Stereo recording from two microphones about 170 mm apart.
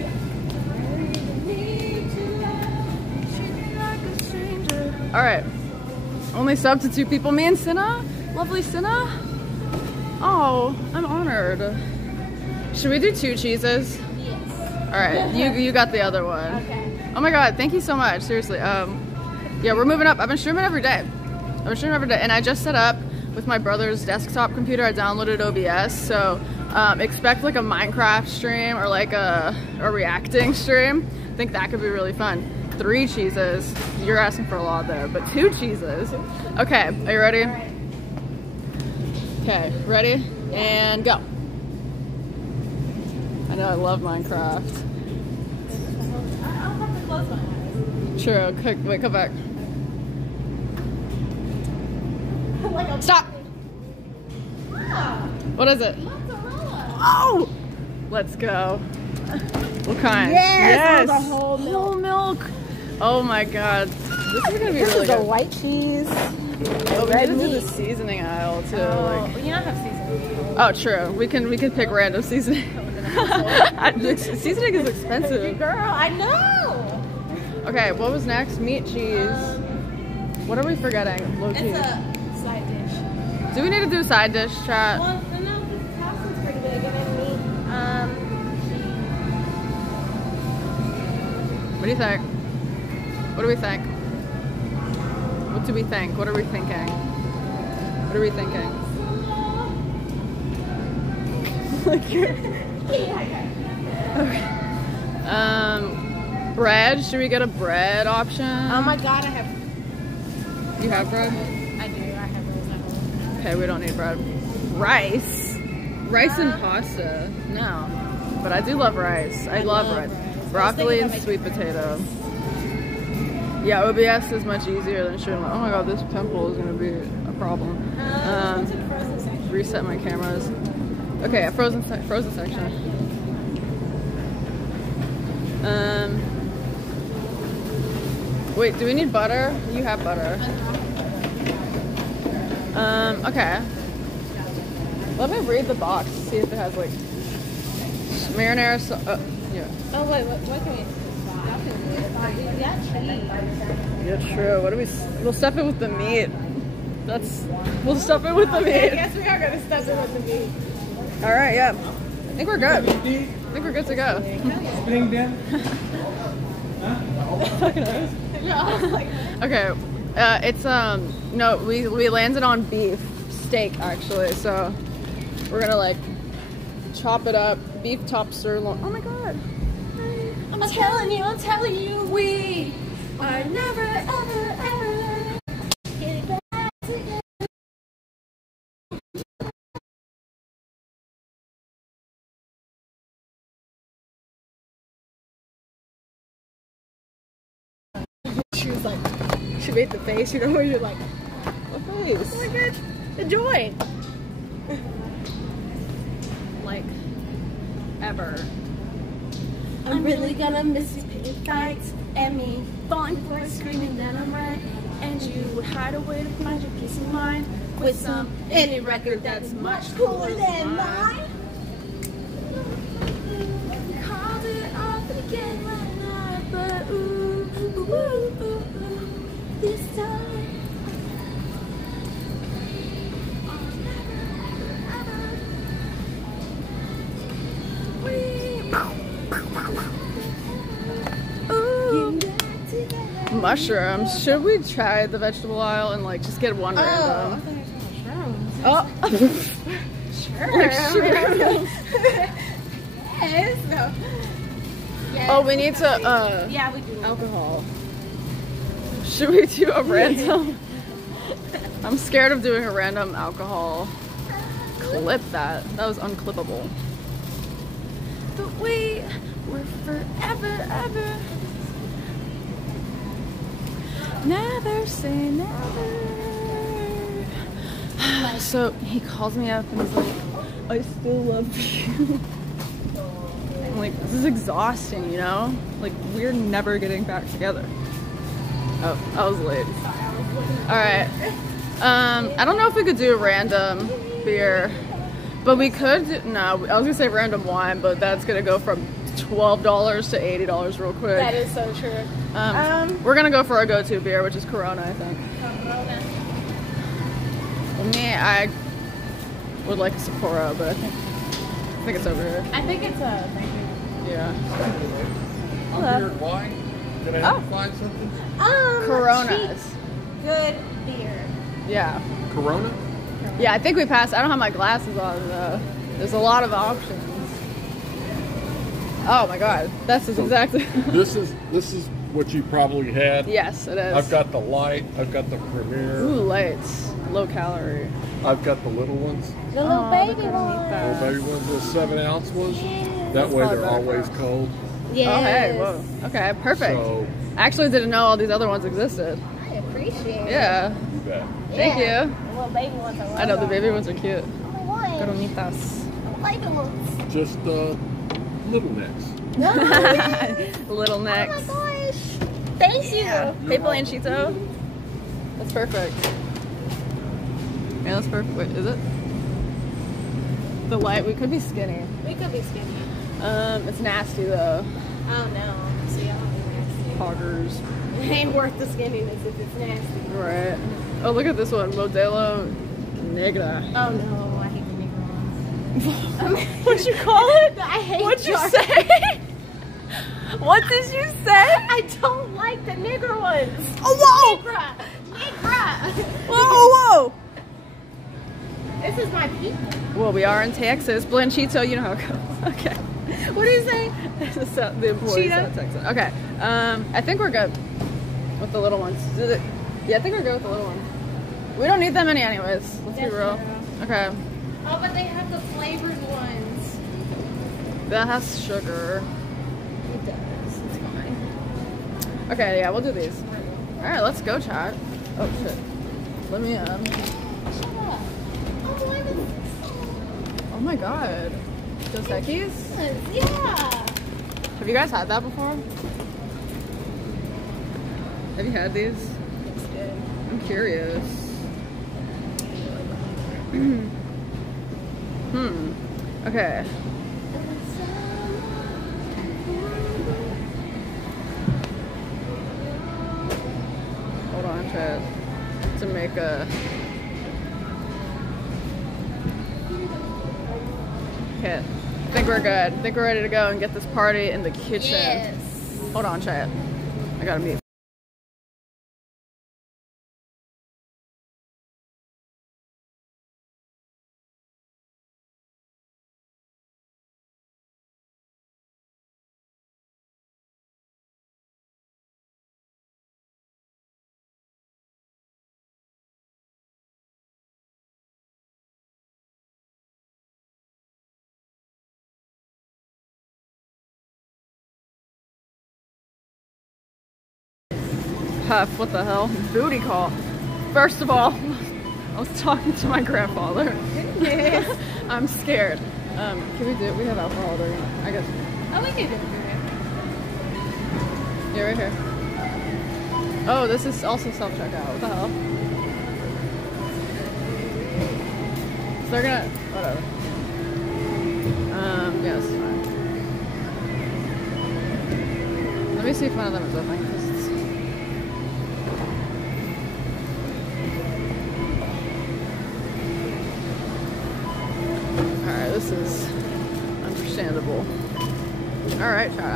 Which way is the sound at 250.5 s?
70° right (ahead or behind).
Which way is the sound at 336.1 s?
5° right (ahead or behind).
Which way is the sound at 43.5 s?
30° left (ahead or behind).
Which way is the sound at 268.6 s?
Centre (ahead or behind).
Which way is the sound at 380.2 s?
5° right (ahead or behind).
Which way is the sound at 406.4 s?
5° left (ahead or behind).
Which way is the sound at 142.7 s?
10° right (ahead or behind).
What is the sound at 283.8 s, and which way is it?
Speech, 10° right (ahead or behind).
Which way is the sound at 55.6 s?
35° left (ahead or behind).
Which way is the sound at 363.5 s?
5° right (ahead or behind).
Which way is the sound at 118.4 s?
10° right (ahead or behind).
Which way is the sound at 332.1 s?
55° right (ahead or behind).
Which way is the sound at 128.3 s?
5° right (ahead or behind).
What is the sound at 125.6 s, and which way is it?
Speech, 5° left (ahead or behind).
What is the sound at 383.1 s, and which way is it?
Speech, 25° left (ahead or behind).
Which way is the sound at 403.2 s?
65° right (ahead or behind).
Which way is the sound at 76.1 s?
35° left (ahead or behind).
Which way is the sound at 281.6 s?
70° right (ahead or behind).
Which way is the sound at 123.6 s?
10° right (ahead or behind).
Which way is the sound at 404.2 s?
10° left (ahead or behind).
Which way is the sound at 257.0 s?
75° right (ahead or behind).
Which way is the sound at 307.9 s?
5° left (ahead or behind).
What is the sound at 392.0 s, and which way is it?
A woman's voice, 5° left (ahead or behind).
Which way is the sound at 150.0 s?
50° left (ahead or behind).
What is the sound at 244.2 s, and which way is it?
Speech, 15° left (ahead or behind).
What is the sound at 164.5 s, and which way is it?
Speech, 60° right (ahead or behind).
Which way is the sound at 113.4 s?
5° right (ahead or behind).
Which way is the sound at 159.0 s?
55° left (ahead or behind).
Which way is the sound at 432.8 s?
45° left (ahead or behind).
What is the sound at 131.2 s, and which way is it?
Speech, 10° left (ahead or behind).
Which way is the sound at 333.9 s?
45° right (ahead or behind).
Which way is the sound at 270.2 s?
10° left (ahead or behind).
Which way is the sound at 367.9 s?
10° right (ahead or behind).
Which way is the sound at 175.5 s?
15° left (ahead or behind).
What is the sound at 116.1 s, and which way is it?
Speech, 70° right (ahead or behind).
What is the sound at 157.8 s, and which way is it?
Speech, 5° right (ahead or behind).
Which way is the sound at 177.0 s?
25° left (ahead or behind).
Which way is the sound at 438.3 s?
70° right (ahead or behind).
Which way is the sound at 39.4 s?
35° left (ahead or behind).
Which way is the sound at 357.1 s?
45° right (ahead or behind).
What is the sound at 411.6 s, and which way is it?
Speech, 10° left (ahead or behind).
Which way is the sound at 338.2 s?
75° right (ahead or behind).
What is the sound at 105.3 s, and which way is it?
Speech, centre (ahead or behind).